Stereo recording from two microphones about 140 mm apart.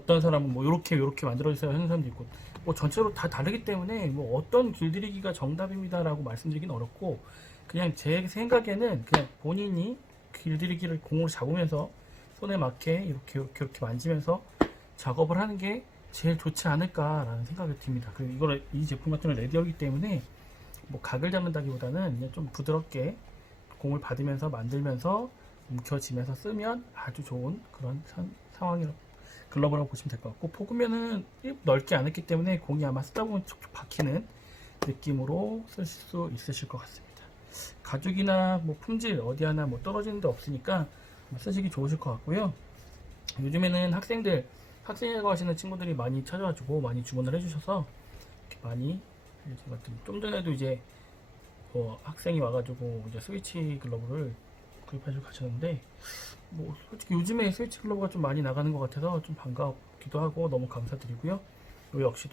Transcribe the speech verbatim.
어떤 사람은 뭐 이렇게 이렇게 만들어주세요 하는 사람도 있고, 뭐 전체로 다 다르기 때문에 뭐 어떤 길들이기가 정답입니다라고 말씀드리긴 어렵고, 그냥 제 생각에는 그냥 본인이 길들이기를 공으로 잡으면서 손에 맞게 이렇게 이렇게 이렇게 만지면서 작업을 하는 게 제일 좋지 않을까라는 생각이 듭니다. 그리고 이거를 이 제품 같은 경우는 레디어이기 때문에 뭐 각을 잡는다기보다는 그냥 좀 부드럽게 공을 받으면서 만들면서 움켜쥐면서 쓰면 아주 좋은 그런 상황이라고, 글러브라고 보시면 될 것 같고, 포그면은 넓게 안 했기 때문에 공이 아마 쓰다 보면 촉촉 박히는 느낌으로 쓸 수 있으실 것 같습니다. 가죽이나 뭐 품질 어디 하나 뭐 떨어지는 데 없으니까 쓰시기 좋으실 것 같고요. 요즘에는 학생들 학생이라고 하시는 친구들이 많이 찾아와주고 많이 주문을 해주셔서 이렇게 많이, 좀 전에도 이제 뭐 학생이 와가지고 이제 스위치 글러브를 구입하시고 가셨는데, 뭐 솔직히 요즘에 스위치 글러브가 좀 많이 나가는 것 같아서 좀 반갑기도 하고 너무 감사드리고요. 요 역시도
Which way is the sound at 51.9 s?
10° left (ahead or behind).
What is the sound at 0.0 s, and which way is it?
Speech, 15° left (ahead or behind).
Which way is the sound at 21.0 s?
20° left (ahead or behind).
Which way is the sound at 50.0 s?
10° left (ahead or behind).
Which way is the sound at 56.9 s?
25° left (ahead or behind).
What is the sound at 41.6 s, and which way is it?
Speech, 25° left (ahead or behind).